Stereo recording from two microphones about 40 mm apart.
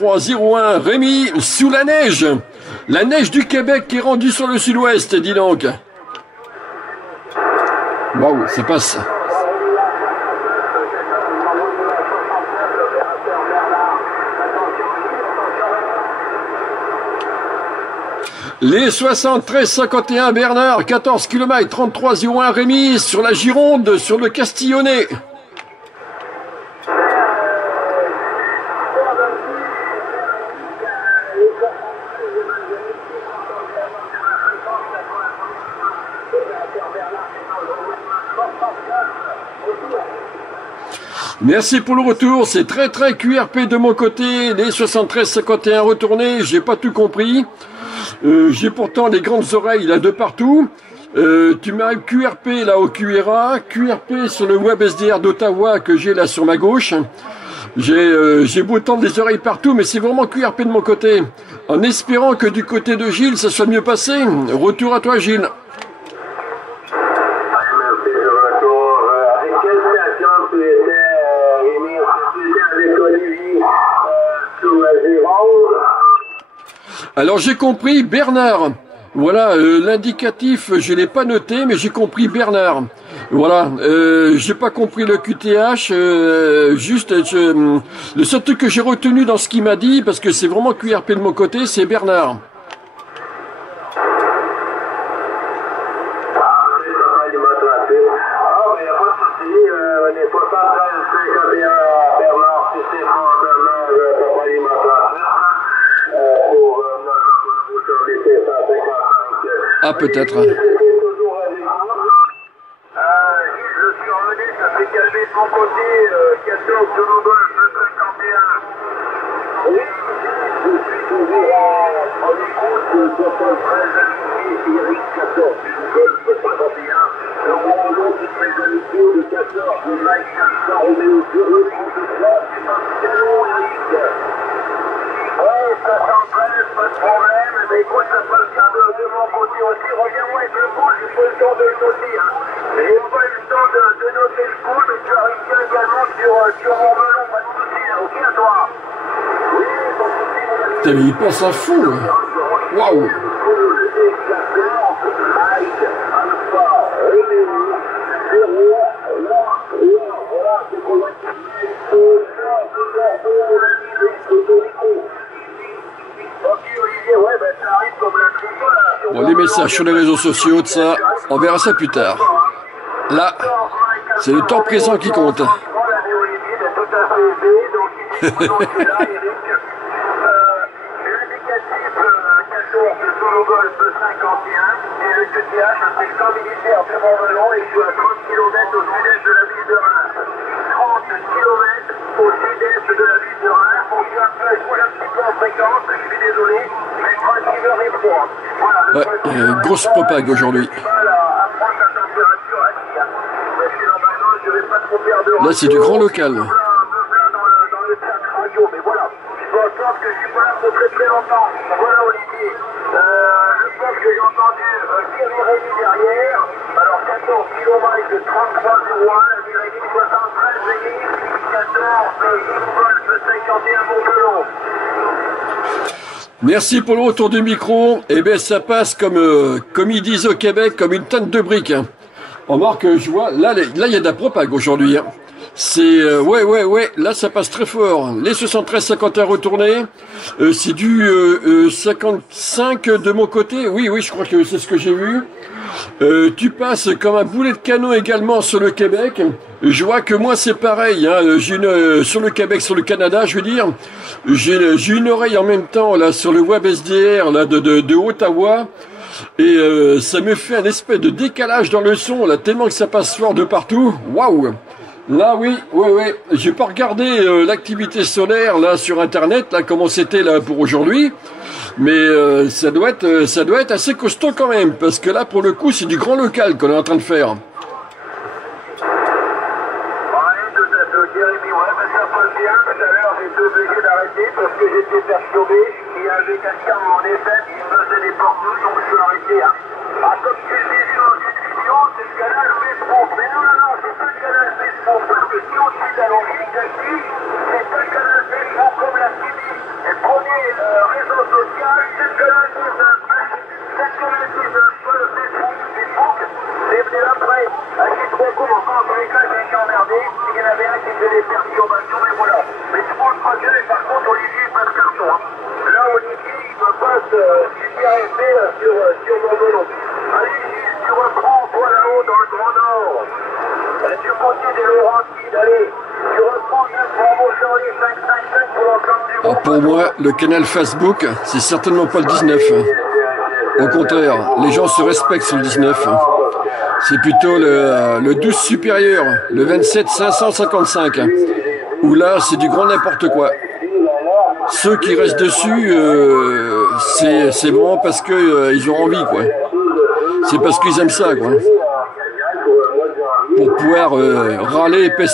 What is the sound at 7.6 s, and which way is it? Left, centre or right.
Radio, centre.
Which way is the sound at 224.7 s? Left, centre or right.
Centre.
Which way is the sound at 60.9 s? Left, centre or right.
Centre.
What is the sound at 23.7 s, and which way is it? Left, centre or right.
Speech, centre.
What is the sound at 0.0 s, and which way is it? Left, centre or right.
A man's voice, centre.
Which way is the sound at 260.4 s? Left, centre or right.
Centre.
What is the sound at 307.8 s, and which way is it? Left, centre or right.
Radio, centre.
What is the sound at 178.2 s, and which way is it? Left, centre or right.
Radio, centre.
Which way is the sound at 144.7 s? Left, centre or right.
Centre.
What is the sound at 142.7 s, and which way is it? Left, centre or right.
Radio, centre.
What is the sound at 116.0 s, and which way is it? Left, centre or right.
Radio, centre.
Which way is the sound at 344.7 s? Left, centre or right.
Centre.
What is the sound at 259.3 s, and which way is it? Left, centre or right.
Speech, centre.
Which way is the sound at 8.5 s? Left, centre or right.
Right.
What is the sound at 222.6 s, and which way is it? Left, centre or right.
Radio, centre.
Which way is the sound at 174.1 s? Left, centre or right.
Centre.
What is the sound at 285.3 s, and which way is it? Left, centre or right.
Radio, centre.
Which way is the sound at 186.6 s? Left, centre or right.
Centre.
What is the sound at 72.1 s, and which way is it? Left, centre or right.
Radio, centre.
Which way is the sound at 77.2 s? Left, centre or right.
Centre.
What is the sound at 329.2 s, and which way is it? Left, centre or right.
Speech, centre.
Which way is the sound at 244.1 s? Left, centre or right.
Right.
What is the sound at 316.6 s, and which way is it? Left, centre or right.
Radio, centre.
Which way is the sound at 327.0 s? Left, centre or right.
Centre.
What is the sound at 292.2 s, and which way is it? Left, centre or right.
Radio, centre.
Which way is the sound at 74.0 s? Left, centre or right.
Centre.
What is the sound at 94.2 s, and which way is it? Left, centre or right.
Radio, centre.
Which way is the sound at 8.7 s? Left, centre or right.
Centre.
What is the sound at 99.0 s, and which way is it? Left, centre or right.
Radio, centre.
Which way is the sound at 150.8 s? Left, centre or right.
Right.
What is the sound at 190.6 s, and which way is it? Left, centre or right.
Radio, centre.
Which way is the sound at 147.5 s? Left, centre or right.
Centre.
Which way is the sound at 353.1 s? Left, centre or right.
Centre.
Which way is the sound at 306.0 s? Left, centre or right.
Centre.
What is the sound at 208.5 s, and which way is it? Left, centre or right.
Radio, centre.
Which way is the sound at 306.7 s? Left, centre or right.
Centre.